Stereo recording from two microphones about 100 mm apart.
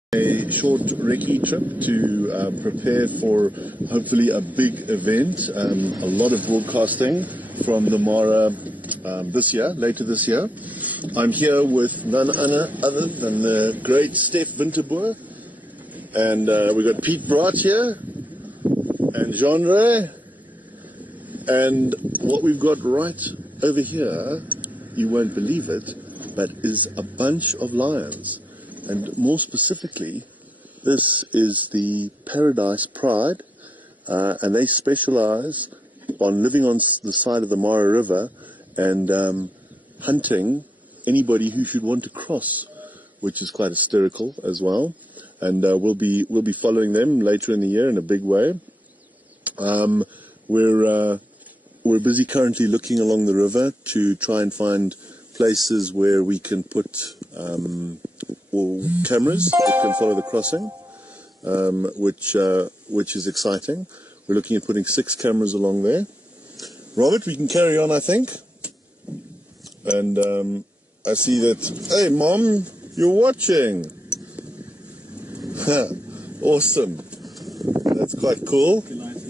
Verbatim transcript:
A short recce trip to uh, prepare for hopefully a big event, um, a lot of broadcasting from the Mara um, this year, later this year. I'm here with none other than the great Steph Winterboer, and uh, we've got Piet Braat here, and Genre, and what we've got right over here, you won't believe it, but is a bunch of lions. And more specifically, this is the Paradise Pride, uh, and they specialize on living on the side of the Mara River and um, hunting anybody who should want to cross, which is quite hysterical as well. And uh, we'll be we'll be following them later in the year in a big way. Um, we're uh, we're busy currently looking along the river to try and find places where we can put um, or cameras that can follow the crossing, um, which uh, which is exciting. We're looking at putting six cameras along there. Robert, we can carry on, I think. And um, I see that. Hey, Mom, you're watching. Awesome. That's quite cool.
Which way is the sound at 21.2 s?
15° right (ahead or behind).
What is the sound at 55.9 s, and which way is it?
Speech, 30° right (ahead or behind).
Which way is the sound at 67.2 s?
10° right (ahead or behind).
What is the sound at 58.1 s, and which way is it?
Speech, 10° right (ahead or behind).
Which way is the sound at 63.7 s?
30° right (ahead or behind).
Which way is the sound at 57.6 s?
30° right (ahead or behind).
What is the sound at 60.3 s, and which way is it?
Speech, 15° right (ahead or behind).